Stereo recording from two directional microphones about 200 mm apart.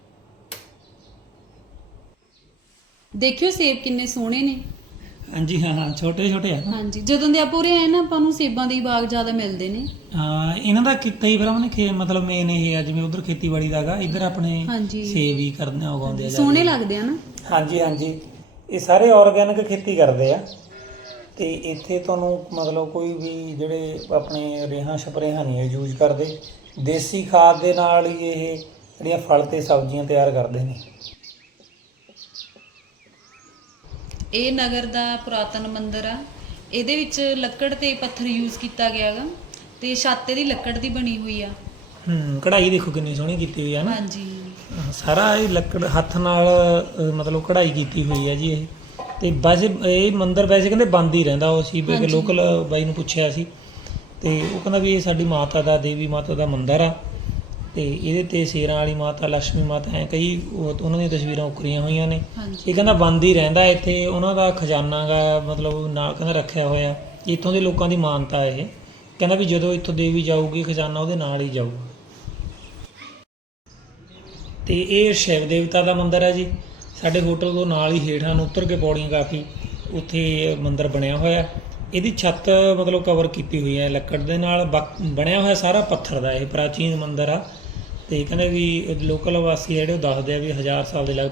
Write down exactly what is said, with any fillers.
ਦੇਖਿਓ ਸੇਬ ਕਿੰਨੇ ਸੋਹਣੇ ਨੇ। ਹਾਂਜੀ ਹਾਂ ਹਾਂ ਛੋਟੇ ਛੋਟੇ ਆ। ਹਾਂਜੀ ਜਦੋਂ ਦੇ ਆਪਾਂ ਉਰੇ ਆਏ ਨਾ ਆਪਾਂ ਨੂੰ ਸੇਬਾਂ ਦੇ ਬਾਗ ਜ਼ਿਆਦਾ ਮਿਲਦੇ ਨੇ। ਹਾਂ ਇਹਨਾਂ ਦਾ ਕਿੱਤਾ ਹੀ ਫਿਰ ਉਹਨੇ ਖੇ ਮਤਲਬ ਮੇਨ ਇਹ ਆ ਜਿਵੇਂ ਉਧਰ ਖੇਤੀਬਾੜੀ ਦਾ ਹੈਗਾ, ਇੱਧਰ ਆਪਣੇ ਸੇਬ ਹੀ ਕਰਦੇ ਉਗਾਉਂਦੇ ਆ, ਸੋਹਣੇ ਲੱਗਦੇ ਆ ਨਾ। ਹਾਂਜੀ ਹਾਂਜੀ ਇਹ ਸਾਰੇ ਆਰਗੈਨਿਕ ਖੇਤੀ ਕਰਦੇ ਆ ਤੇ ਇੱਥੇ ਤੁਹਾਨੂੰ ਮਤਲਬ ਕੋਈ ਵੀ ਜਿਹੜੇ ਆਪਣੇ ਰੇਹਾਂ ਸਪਰੇਹਾਂ ਨਹੀਂ ਯੂਜ਼ ਕਰਦੇ, ਦੇਸੀ ਖਾਦ ਦੇ ਨਾਲ ਹੀ ਇਹ ਜਿਹੜੀਆਂ ਫਲ ਤੇ ਸਬਜ਼ੀਆਂ ਤਿਆਰ ਕਰਦੇ ਨੇ। ਇਹ ਨਗਰ ਦਾ ਪੁਰਾਤਨ ਮੰਦਿਰ ਆ। ਇਹਦੇ ਵਿੱਚ ਲੱਕੜ ਤੇ ਪੱਥਰ ਯੂਜ਼ ਕੀਤਾ ਗਿਆ ਗਾ ਤੇ ਛੱਤ ਇਹਦੀ ਲੱਕੜ ਦੀ ਬਣੀ ਹੋਈ ਆ। ਹੂੰ ਕਢਾਈ ਦੇਖੋ ਕਿੰਨੀ ਸੋਹਣੀ ਕੀਤੀ ਹੋਈ ਆ ਨਾ। ਹਾਂਜੀ ਸਾਰਾ ਇਹ ਲੱਕੜ ਹੱਥ ਨਾਲ ਮਤਲਬ ਕਢਾਈ ਕੀਤੀ ਹੋਈ ਆ ਜੀ ਇਹ। ਤੇ ਵੈਸੇ ਇਹ ਮੰਦਿਰ ਵੈਸੇ ਕਹਿੰਦੇ ਬੰਦ ਹੀ ਰਹਿੰਦਾ। ਉਹ ਸੀ ਵੀ ਲੋਕਲ ਬਾਈ ਨੂੰ ਪੁੱਛਿਆ ਸੀ ਤੇ ਉਹ ਕਹਿੰਦਾ ਵੀ ਇਹ ਸਾਡੀ ਮਾਤਾ ਦਾ ਦੇਵੀ ਮਾਤਾ ਦਾ ਮੰਦਿਰ ਆ ਤੇ ਇਹਦੇ ਤੇ ਸ਼ੇਰਾਂ ਵਾਲੀ ਮਾਤਾ, ਲక్ష్ਮੀ ਮਾਤਾ ਐ ਕਈ ਉਹਨਾਂ ਦੀਆਂ ਤਸਵੀਰਾਂ ਉਕਰੀਆਂ ਹੋਈਆਂ ਨੇ। ਇਹ ਕਹਿੰਦਾ ਬੰਦ ਹੀ ਰਹਿੰਦਾ ਇੱਥੇ, ਉਹਨਾਂ ਦਾ ਖਜ਼ਾਨਾ ਗਾ ਮਤਲਬ ਨਾਲ ਕਹਿੰਦਾ ਰੱਖਿਆ ਹੋਇਆ। ਇੱਥੋਂ ਦੇ ਲੋਕਾਂ ਦੀ ਮਾਨਤਾ ਇਹ, ਕਹਿੰਦਾ ਵੀ ਜਦੋਂ ਇੱਥੋਂ ਦੇਵੀ ਜਾਊਗੀ ਖਜ਼ਾਨਾ ਉਹਦੇ ਨਾਲ ਹੀ ਜਾਊਗਾ। ਤੇ ਇਹ ਸ਼ਿਵ ਦੇਵਤਾ ਦਾ ਮੰਦਿਰ ਹੈ ਜੀ। ਸਾਡੇ ਹੋਟਲ ਤੋਂ ਨਾਲ ਹੀ ਹੇਠਾਂ ਨੂੰ ਉਤਰ ਕੇ ਪੌੜੀਆਂ ਕਾਫੀ ਉੱਥੇ ਮੰਦਿਰ ਬਣਿਆ ਹੋਇਆ। ਇਹਦੀ ਛੱਤ ਮਤਲਬ ਕਵਰ ਕੀਤੀ ਹੋਈ ਹੈ ਲੱਕੜ ਦੇ ਨਾਲ, ਬਣਿਆ ਹੋਇਆ ਸਾਰਾ ਪੱਥਰ ਦਾ ਇਹ ਪ੍ਰਾਚੀਨ ਮੰਦਿਰ ਆ। ਤੇ ਕਹਿੰਦੇ ਵੀ ਲੋਕਲ ਵਾਸੀ ਜਿਹੜੇ ਉਹ ਦੱਸਦੇ ਆ ਵੀ ਹਜ਼ਾਰ ਸਾਲ ਦੇ ਲੱਗ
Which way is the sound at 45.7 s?
15° right (ahead or behind).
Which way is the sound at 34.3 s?
40° right (ahead or behind).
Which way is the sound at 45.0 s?
20° right (ahead or behind).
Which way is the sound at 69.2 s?
25° right (ahead or behind).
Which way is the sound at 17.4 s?
25° right (ahead or behind).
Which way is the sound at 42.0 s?
25° right (ahead or behind).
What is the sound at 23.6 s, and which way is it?
A man's voice, 30° right (ahead or behind).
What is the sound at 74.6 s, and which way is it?
A man's voice, 35° right (ahead or behind).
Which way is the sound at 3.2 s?
20° right (ahead or behind).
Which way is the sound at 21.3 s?
25° right (ahead or behind).